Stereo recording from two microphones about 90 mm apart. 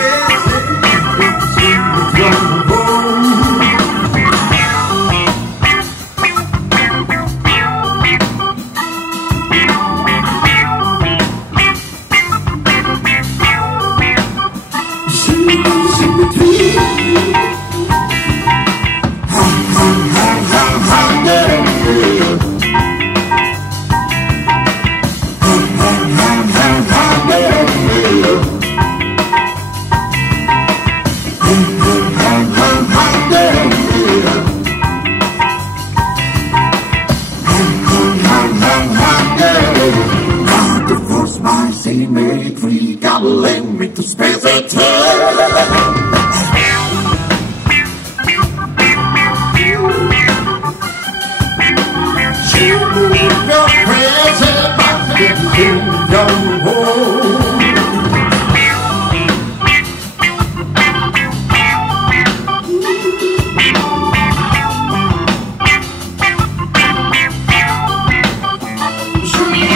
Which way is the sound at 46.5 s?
20° left (ahead or behind).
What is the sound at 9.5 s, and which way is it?
Music, 20° left (ahead or behind).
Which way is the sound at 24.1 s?
25° left (ahead or behind).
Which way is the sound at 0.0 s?
25° left (ahead or behind).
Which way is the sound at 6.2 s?
25° left (ahead or behind).